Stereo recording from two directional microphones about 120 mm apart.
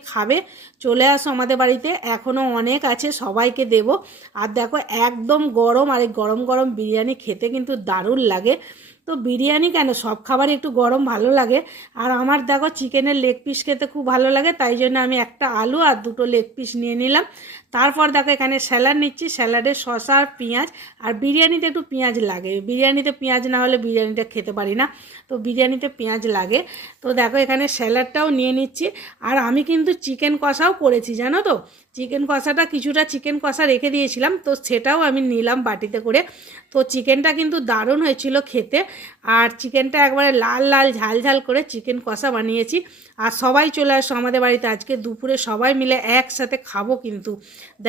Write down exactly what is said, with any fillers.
খাবে চলে আসো আমাদের বাড়িতে, এখনও অনেক আছে, সবাইকে দেব। আর দেখো একদম গরম, আর এই গরম গরম বিরিয়ানি খেতে কিন্তু দারুণ লাগে। তো বিরিয়ানি কেন, সব খাবারই একটু গরম ভালো লাগে। আর আমার দেখো চিকেনের লেগ পিস খেতে খুব ভালো লাগে, তাই জন্য আমি একটা আলু আর দুটো লেগ পিস নিয়ে নিলাম। তারপর দেখো এখানে স্যালাড নিচ্ছি, স্যালাডে শসা আর পেঁয়াজ, আর বিরিয়ানিতে একটু পেঁয়াজ লাগে, বিরিয়ানিতে পেঁয়াজ না হলে বিরিয়ানিটা খেতে পারি না, তো বিরিয়ানিতে পেঁয়াজ লাগে। তো দেখো এখানে স্যালাডটাও নিয়ে নিচ্ছি। আর আমি কিন্তু চিকেন কষাও করেছি জানো তো, চিকেন কষাটা কিছুটা চিকেন কষা রেখে দিয়েছিলাম, তো সেটাও আমি নিলাম বাটিতে করে। তো চিকেনটা কিন্তু দারুণ হয়েছিল খেতে, আর চিকেনটা একবারে লাল লাল ঝাল ঝাল করে চিকেন কষা বানিয়েছি। আর সবাই চলে আসো আমাদের বাড়িতে, আজকে দুপুরে সবাই মিলে একসাথে খাবো কিন্তু।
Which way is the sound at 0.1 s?
20° right (ahead or behind).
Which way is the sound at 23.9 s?
20° right (ahead or behind).